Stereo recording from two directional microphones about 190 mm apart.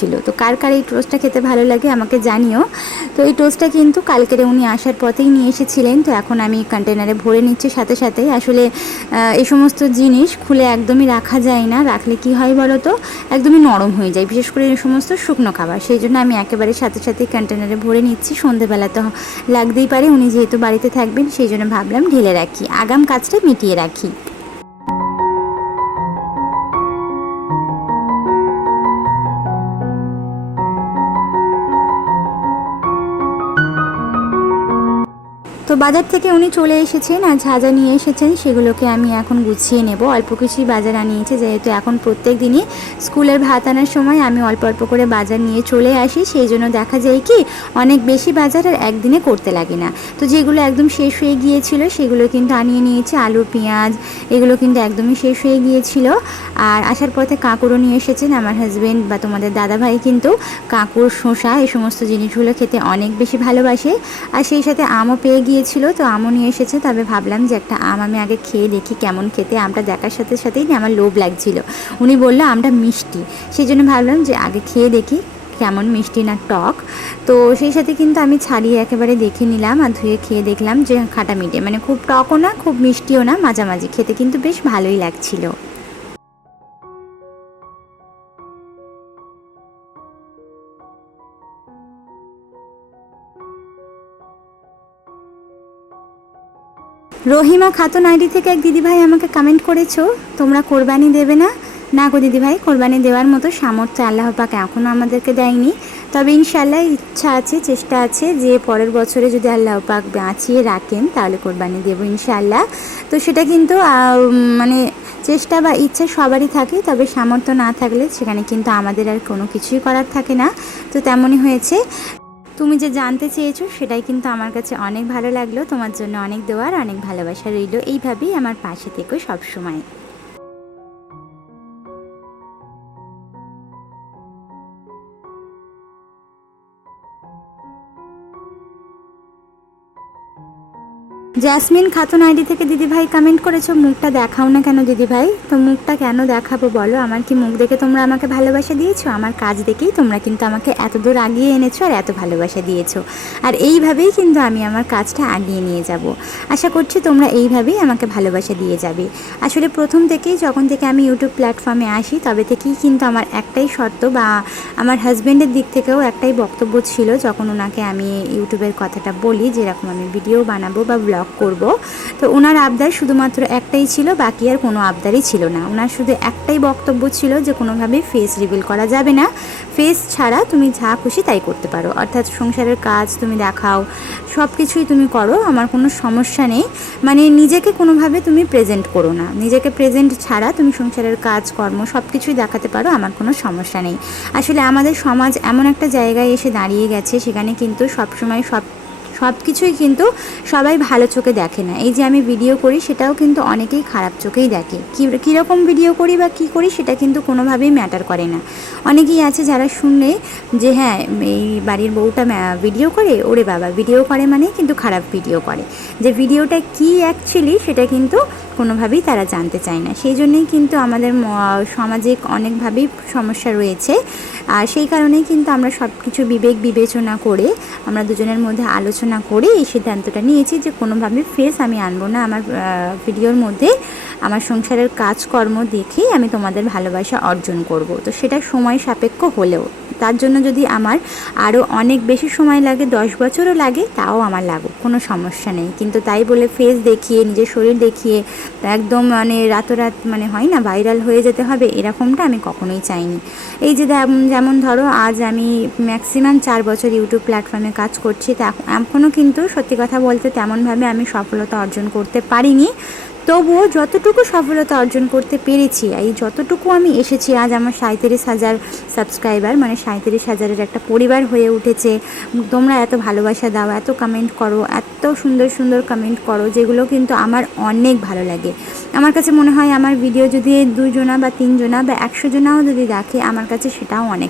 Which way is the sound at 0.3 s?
20° left (ahead or behind).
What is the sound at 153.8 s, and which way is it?
A woman's voice, 15° left (ahead or behind).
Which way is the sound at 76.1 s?
15° left (ahead or behind).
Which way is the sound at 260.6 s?
5° left (ahead or behind).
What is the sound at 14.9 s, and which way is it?
Speech, centre (ahead or behind).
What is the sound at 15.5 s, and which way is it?
Speech, 15° left (ahead or behind).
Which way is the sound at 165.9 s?
15° left (ahead or behind).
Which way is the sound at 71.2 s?
20° left (ahead or behind).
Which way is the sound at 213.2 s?
10° left (ahead or behind).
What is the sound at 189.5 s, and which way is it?
A woman's voice, 15° left (ahead or behind).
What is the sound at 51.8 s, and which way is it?
A woman's voice, 15° left (ahead or behind).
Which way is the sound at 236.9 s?
10° left (ahead or behind).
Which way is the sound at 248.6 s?
10° left (ahead or behind).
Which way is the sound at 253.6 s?
10° left (ahead or behind).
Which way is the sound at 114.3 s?
5° left (ahead or behind).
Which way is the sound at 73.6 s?
20° left (ahead or behind).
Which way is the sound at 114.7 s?
15° left (ahead or behind).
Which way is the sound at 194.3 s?
15° left (ahead or behind).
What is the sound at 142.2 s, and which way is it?
A woman's voice, 15° left (ahead or behind).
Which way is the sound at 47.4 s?
20° left (ahead or behind).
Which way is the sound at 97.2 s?
20° left (ahead or behind).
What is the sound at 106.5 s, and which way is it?
A woman's voice, 15° left (ahead or behind).